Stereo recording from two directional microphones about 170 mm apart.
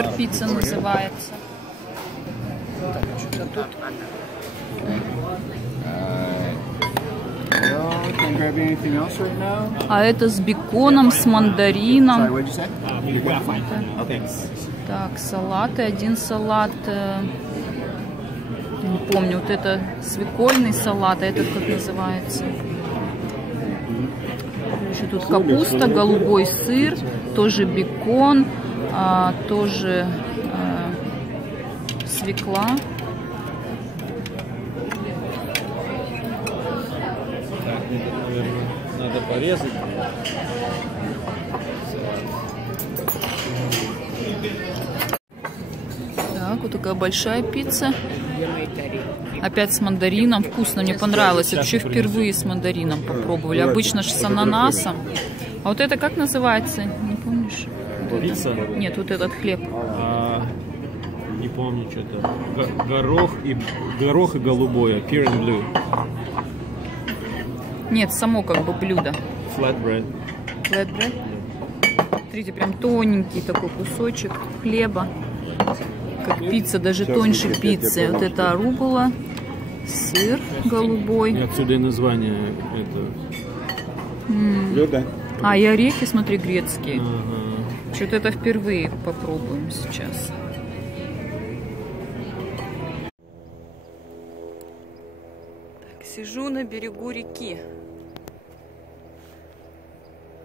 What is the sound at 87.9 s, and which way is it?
Speech, centre (ahead or behind).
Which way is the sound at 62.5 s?
45° right (ahead or behind).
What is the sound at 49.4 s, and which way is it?
Speech, centre (ahead or behind).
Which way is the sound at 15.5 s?
Centre (ahead or behind).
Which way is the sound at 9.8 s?
Centre (ahead or behind).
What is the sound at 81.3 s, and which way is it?
A man's voice, 60° right (ahead or behind).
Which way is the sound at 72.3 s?
Centre (ahead or behind).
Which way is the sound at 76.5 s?
Centre (ahead or behind).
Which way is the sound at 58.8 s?
5° right (ahead or behind).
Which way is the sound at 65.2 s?
40° right (ahead or behind).